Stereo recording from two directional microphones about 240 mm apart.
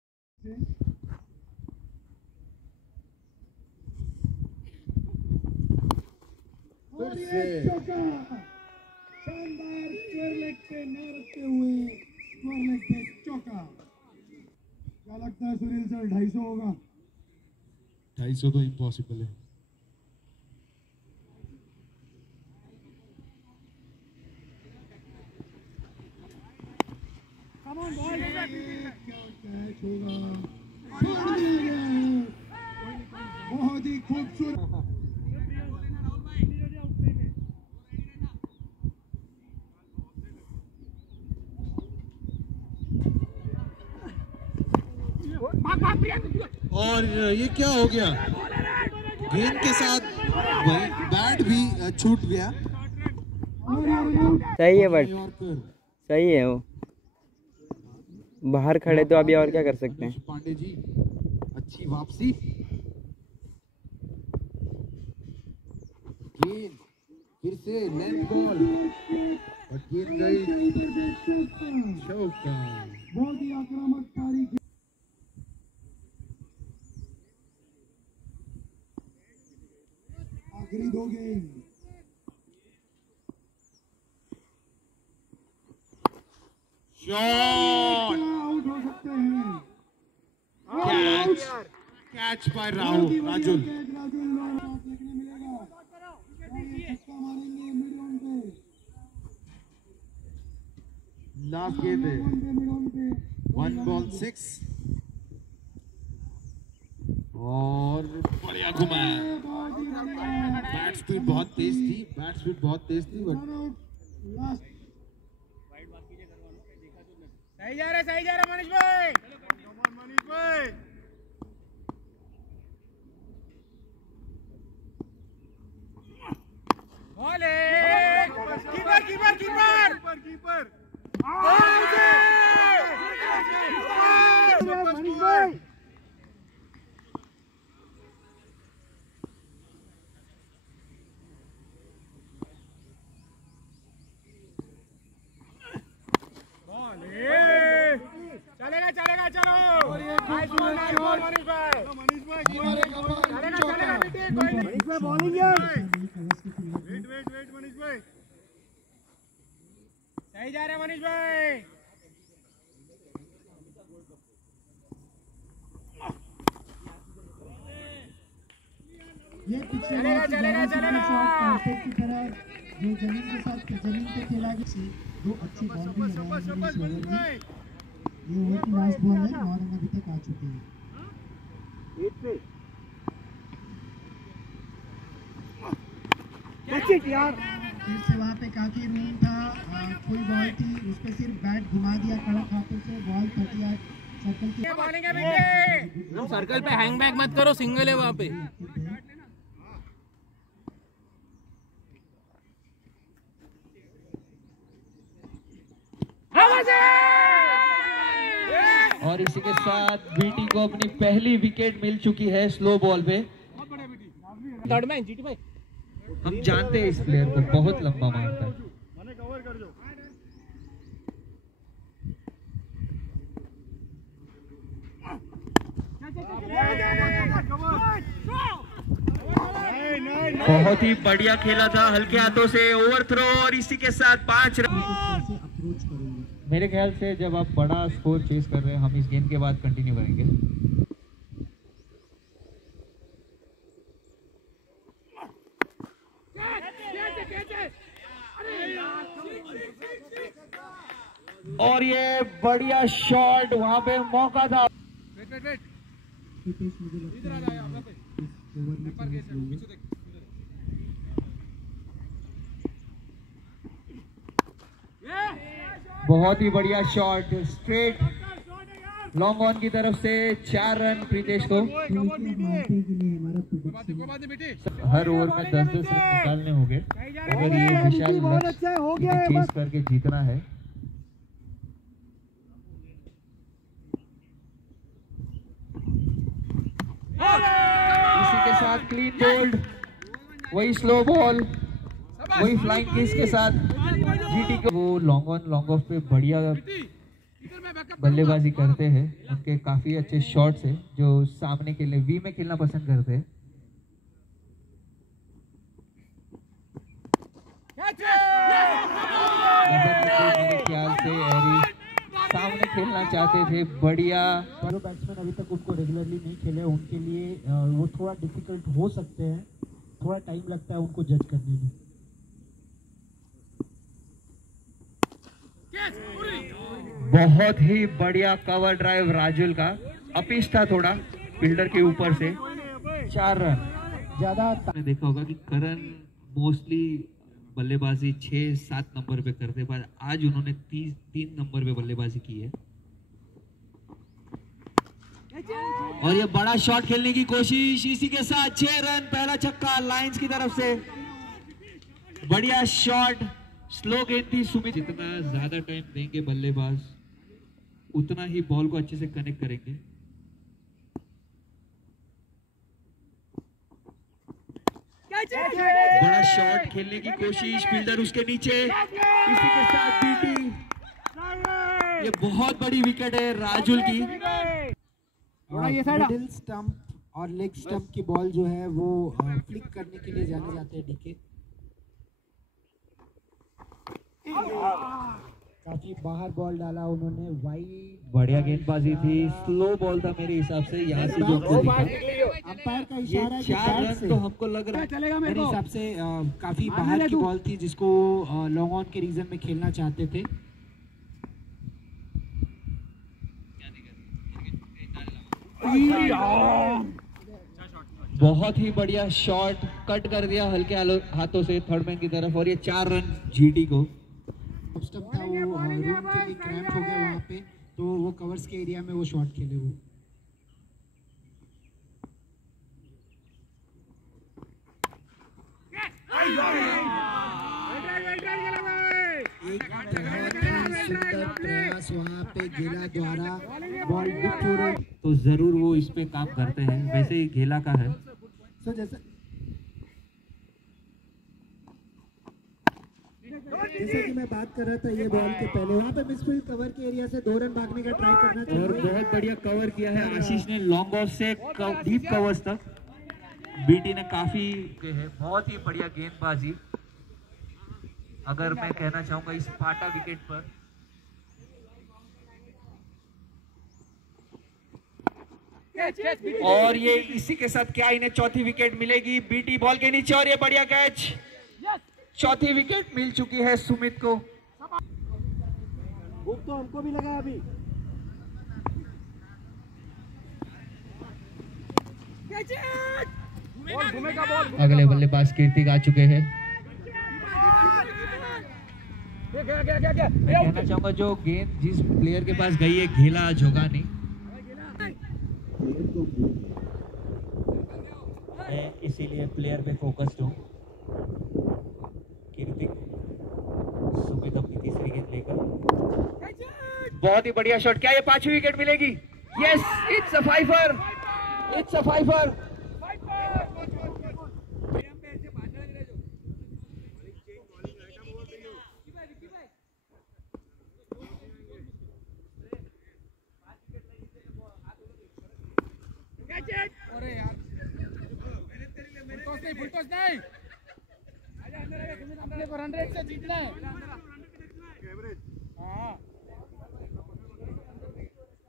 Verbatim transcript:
चौका, शानदार square leg पे मारते हुए स्क्वायर लेग पे चौका। क्या लगता है सुनील सर, ढाई सौ होगा? ढाई सौ तो इम्पॉसिबल है। कैच होगा, बहुत ही खूबसूरत। और ये क्या हो गया, गेंद के साथ बैट भी छूट गया। सही है बट सही है, वो बाहर खड़े तो अभी और क्या कर सकते हैं। पांडे जी अच्छी वापसी, गेंद फिर से लेंथ बॉल और गेंद गई चौका। बहुत ही आक्रामककारी। आखिरी दो गेंद, शॉट आउट हो सकते हैं। Catch catch bye Rahul Rajul. देखने मिलेगा, छक्का मारेंगे मिड ऑन पे। लास्ट गेंद है, वन बॉल सिक्स और बढ़िया घुमाया। बैट स्पीड बहुत तेज थी, बैट स्पीड बहुत तेज थी बट सही जा रहा सही जा रहा मनीष भाई, मनीष भाई। कीपर कीपर कीपर कीपर चलेगा चलेगा चलो। मनीष भाई मनीष भाई चलेगा चलेगा बेटे, कोई नहीं। मनीष भाई बॉलिंग है, वेट वेट वेट मनीष भाई सही जा रहे हैं मनीष भाई। ये पीछे चलेगा चलेगा चलेगा की तरह जो जमीन के साथ जमीन पे खेला गया, दो अच्छी बाउंड्री है। ये ओवर की लास्ट बॉल है और अभी तक आ चुकी है। यार फिर से वहाँ पे काफी रूम था, कोई बॉल थी उस पे सिर्फ बैट घुमा दिया कड़क हाथों से। बॉल थर्टी आठ सर्कल की बॉलिंग है बेटे, सर्कल पे हैंग बैक मत करो, सिंगल है वहाँ पे। और इसी के साथ बीटी को अपनी पहली विकेट मिल चुकी है स्लो बॉल पे। हम जानते हैं इस प्लेयर को, बहुत लंबा मारता है। बहुत ही बढ़िया खेला था हल्के हाथों से, ओवर थ्रो और इसी के साथ पांच रन। मेरे ख्याल से जब आप बड़ा स्कोर चेस कर रहे हैं, हम इस गेम के बाद कंटिन्यू करेंगे। और ये बढ़िया शॉट, वहां पे मौका था। वेट वेट वेट इधर आ जाओ, आप पे पेपर के पीछे देख। बहुत ही बढ़िया शॉट, स्ट्रेट लॉन्ग ऑन की तरफ से चार रन प्रीतेश को। हर ओवर में दस दस रन निकालने होंगे अगर ये विशाल लक्ष्य चेस करके जीतना है। इसी के साथ क्लीन बोल्ड, वही स्लो बॉल, वही फ्लाइंग किस के साथ जीटी को वो लॉन्ग ऑन लॉन्ग ऑफ पे बढ़िया बल्लेबाजी करते हैं। उनके काफी अच्छे शॉट्स है जो सामने के लिए वी में खेलना पसंद करते हैं। मेरे ख्याल से एरी सामने खेलना चाहते थे। बढ़िया जो बैट्समैन अभी तक उनको रेगुलरली नहीं खेले उनके लिए वो थोड़ा डिफिकल्ट हो सकते हैं, थोड़ा टाइम लगता है उनको जज करने में। बहुत ही बढ़िया कवर ड्राइव राजुल का, अपिश था थोड़ा फील्डर के ऊपर से, चार रन ज्यादा। देखा होगा कि करण मोस्टली बल्लेबाजी छह सात नंबर पे करते, पर आज उन्होंने तीन तीन नंबर पे बल्लेबाजी की है। और ये बड़ा शॉट खेलने की कोशिश, इसी के साथ छह रन, पहला छक्का लाइंस की तरफ से। बढ़िया शॉट, स्लो गेंद थी सुमित। जितना ज्यादा टाइम देंगे बल्लेबाज उतना ही बॉल को अच्छे से कनेक्ट करेंगे। बड़ा शॉट खेलने की कोशिश, फील्डर उसके नीचे, इसी के साथ बीटी। ये बहुत बड़ी विकेट है राजुल की। मिडिल स्टंप और लेग स्टंप की बॉल जो है वो फ्लिक करने के लिए जाने जाते हैं डीके। काफी बाहर बॉल डाला उन्होंने, वाइड। बढ़िया गेंदबाजी थी, स्लो बॉल था मेरे हिसाब से। यहाँ से जो अंपायर का इशारा है, चार रन तो हमको लग रहा है मेरे हिसाब से काफी बाहर की बॉल थी जिसको लॉन्ग ऑन के रीजन में खेलना चाहते थे। बहुत ही बढ़िया शॉट, कट कर दिया हल्के हाथों से थर्ड मैन की तरफ, और ये चार रन जीटी को। स्टंप था वो रूम के लिए क्रैम्प हो गया वहाँ पे, तो वो कवर्स के एरिया में वो शॉट खेले वो। एक सुंदर प्रयास वहाँ पे घेला द्वारा बॉल डिप हो रही, तो जरूर वो इस पे काम करते हैं। वैसे ही घेला का है सो जैसे जैसे कि मैं बात कर रहा था ये बॉल के पहले वहाँ पे मिसफील्ड कवर के एरिया से दो रन भागने का ट्राई करना चाहिए। और बहुत बढ़िया कवर किया है आशीष ने, लॉन्ग ऑफ से डीप कवर्स तक बीटी ने काफी है। बहुत ही बढ़िया गेंदबाजी, अगर मैं कहना चाहूंगा इस पाटा विकेट पर। और ये इसी के साथ क्या इन्हें चौथी विकेट मिलेगी बीटी बॉल के नीचे, और ये बढ़िया कैच, चौथी विकेट मिल चुकी है सुमित को। भूख तो हमको भी लगा अभी। अगले बल्लेबाज कीर्तिक आ चुके हैं। मैं कहना चाहूंगा जो गेंद जिस प्लेयर के पास गई है घेला जोगानी, मैं इसीलिए प्लेयर पे फोकस्ड हूँ। कीर्तिक सुमित अपनी तीसरी गेंद लेकर, बहुत ही बढ़िया शॉट। क्या ये पांचवी विकेट मिलेगी? Yes, it's a fibre, it's a fibre. अरे यार फुलटॉस नहीं, फुलटॉस नहीं, अपने को रन रेट से जीतना है। हाँ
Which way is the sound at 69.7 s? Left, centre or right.
Left.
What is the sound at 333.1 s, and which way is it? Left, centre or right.
Speech, right.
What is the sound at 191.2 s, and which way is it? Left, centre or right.
Speech, left.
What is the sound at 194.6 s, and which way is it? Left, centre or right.
Speech, left.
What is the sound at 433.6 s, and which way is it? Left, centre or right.
Speech, centre.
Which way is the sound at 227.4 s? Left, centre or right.
Centre.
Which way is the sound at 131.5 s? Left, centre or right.
Left.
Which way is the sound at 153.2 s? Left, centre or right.
Left.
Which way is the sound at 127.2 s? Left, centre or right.
Left.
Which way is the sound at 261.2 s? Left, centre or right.
Centre.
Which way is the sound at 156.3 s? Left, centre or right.
Left.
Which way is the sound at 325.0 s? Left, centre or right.
Centre.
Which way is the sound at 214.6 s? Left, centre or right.
Right.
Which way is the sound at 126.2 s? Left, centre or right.
Centre.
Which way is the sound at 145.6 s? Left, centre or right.
Centre.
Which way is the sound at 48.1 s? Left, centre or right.
Right.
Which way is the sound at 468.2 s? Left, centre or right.
Right.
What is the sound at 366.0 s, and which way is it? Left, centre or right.
Speech, left.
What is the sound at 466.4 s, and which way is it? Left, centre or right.
Speech, right.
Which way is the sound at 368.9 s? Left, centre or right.
Right.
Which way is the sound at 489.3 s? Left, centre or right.
Right.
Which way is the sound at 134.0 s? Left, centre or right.
Left.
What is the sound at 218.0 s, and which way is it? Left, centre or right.
A man's voice, right.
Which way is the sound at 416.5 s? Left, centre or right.
Centre.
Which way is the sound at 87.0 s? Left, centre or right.
Centre.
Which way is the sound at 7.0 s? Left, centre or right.
Right.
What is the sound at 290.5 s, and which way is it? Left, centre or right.
A man's voice, centre.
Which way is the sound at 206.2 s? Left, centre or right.
Left.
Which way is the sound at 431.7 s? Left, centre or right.
Left.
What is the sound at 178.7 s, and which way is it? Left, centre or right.
Speech, right.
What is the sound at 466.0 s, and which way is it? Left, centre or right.
Speech, right.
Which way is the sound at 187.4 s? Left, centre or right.
Left.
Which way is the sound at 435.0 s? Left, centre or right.
Left.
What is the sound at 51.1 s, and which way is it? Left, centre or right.
Speech, centre.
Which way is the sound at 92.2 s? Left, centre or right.
Centre.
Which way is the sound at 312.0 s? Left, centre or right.
Right.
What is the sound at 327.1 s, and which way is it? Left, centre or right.
A man's voice, right.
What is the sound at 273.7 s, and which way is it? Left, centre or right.
Speech, left.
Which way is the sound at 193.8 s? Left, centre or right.
Left.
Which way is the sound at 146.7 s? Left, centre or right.
Left.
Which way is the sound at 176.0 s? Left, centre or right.
Left.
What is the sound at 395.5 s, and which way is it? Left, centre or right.
Speech, centre.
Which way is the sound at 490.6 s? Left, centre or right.
Centre.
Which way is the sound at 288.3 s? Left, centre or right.
Centre.